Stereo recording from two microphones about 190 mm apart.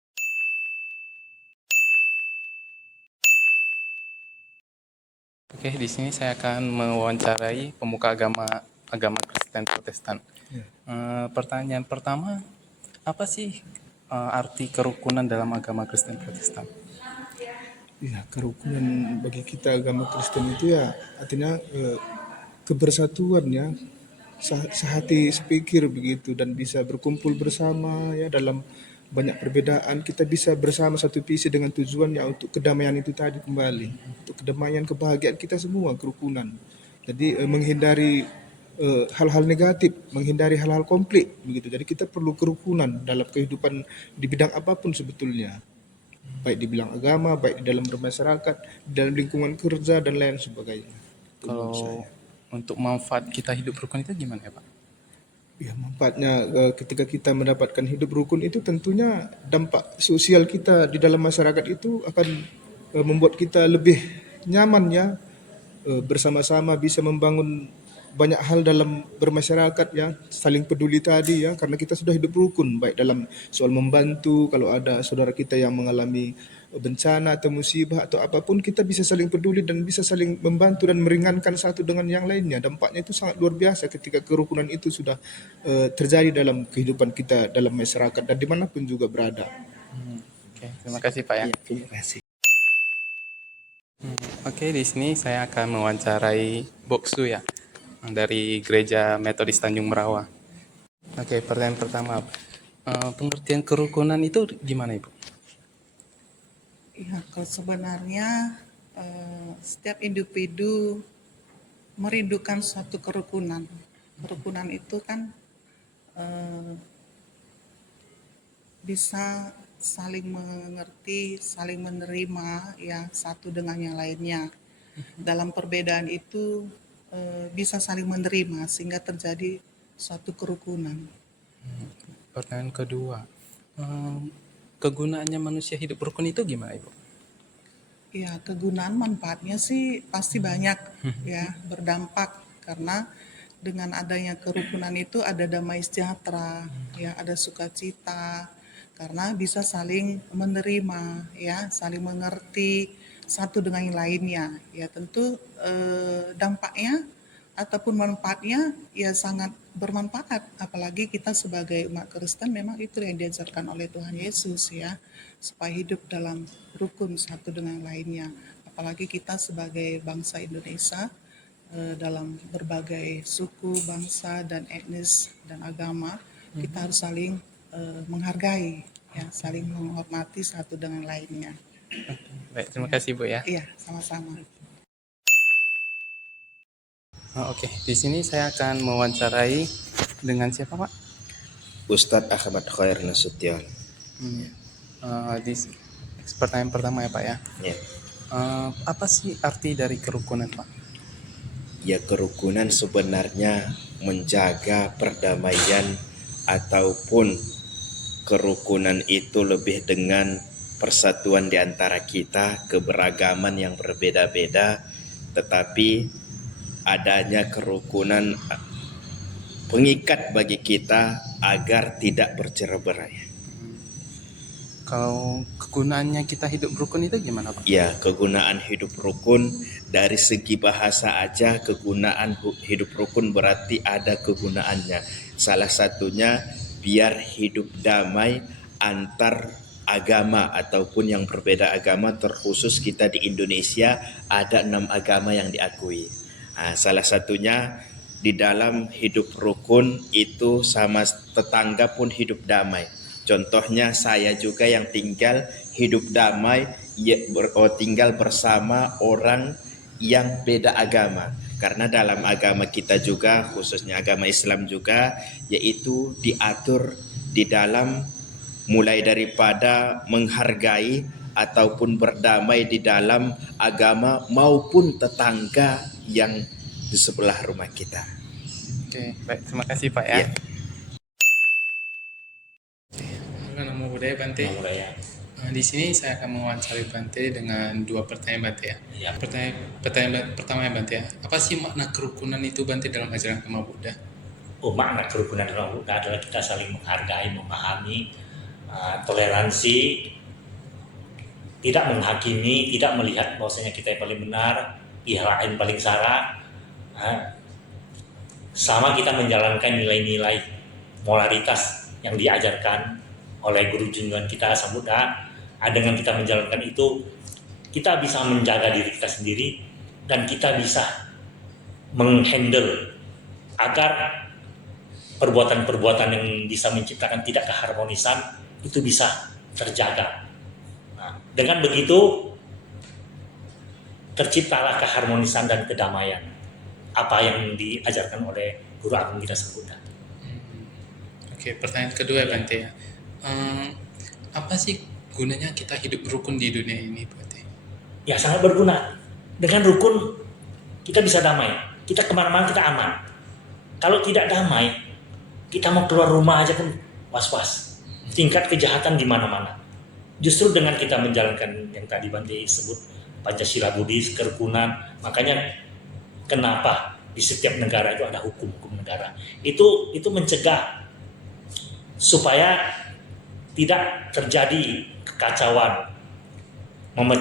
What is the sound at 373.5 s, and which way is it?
A man's voice, 30° left (ahead or behind).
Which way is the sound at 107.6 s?
55° left (ahead or behind).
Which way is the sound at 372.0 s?
30° left (ahead or behind).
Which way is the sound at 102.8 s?
Centre (ahead or behind).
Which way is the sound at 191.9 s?
35° left (ahead or behind).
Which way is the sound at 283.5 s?
50° right (ahead or behind).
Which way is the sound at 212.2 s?
45° left (ahead or behind).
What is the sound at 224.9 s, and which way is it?
Speech, 20° right (ahead or behind).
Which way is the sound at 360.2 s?
30° left (ahead or behind).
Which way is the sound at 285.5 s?
45° right (ahead or behind).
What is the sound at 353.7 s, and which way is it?
A man's voice, 35° left (ahead or behind).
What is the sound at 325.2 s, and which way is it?
A man's voice, 35° left (ahead or behind).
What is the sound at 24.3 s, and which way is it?
A man's voice, 55° left (ahead or behind).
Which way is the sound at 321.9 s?
30° left (ahead or behind).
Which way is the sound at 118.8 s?
50° left (ahead or behind).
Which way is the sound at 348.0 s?
35° left (ahead or behind).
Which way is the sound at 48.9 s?
50° left (ahead or behind).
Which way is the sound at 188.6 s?
10° right (ahead or behind).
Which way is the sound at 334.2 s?
35° left (ahead or behind).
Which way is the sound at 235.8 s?
50° left (ahead or behind).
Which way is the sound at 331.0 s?
30° left (ahead or behind).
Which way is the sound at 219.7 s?
45° left (ahead or behind).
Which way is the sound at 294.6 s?
30° left (ahead or behind).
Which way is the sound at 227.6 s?
45° left (ahead or behind).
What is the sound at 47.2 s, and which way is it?
A man's voice, 50° left (ahead or behind).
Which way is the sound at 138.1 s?
55° left (ahead or behind).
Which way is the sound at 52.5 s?
Centre (ahead or behind).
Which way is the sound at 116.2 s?
55° left (ahead or behind).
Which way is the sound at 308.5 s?
30° left (ahead or behind).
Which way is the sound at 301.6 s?
30° left (ahead or behind).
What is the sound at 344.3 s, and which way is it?
A man's voice, 45° right (ahead or behind).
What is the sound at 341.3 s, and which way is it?
A man's voice, 45° right (ahead or behind).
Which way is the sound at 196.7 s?
20° right (ahead or behind).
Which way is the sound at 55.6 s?
55° left (ahead or behind).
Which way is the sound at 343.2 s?
40° right (ahead or behind).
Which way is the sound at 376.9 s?
35° left (ahead or behind).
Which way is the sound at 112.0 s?
50° left (ahead or behind).